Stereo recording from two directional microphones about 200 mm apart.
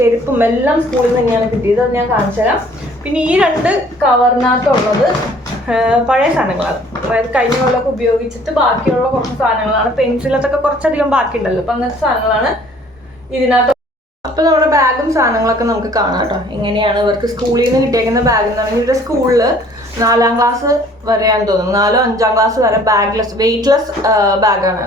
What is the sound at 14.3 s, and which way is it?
Speech, 20° right (ahead or behind).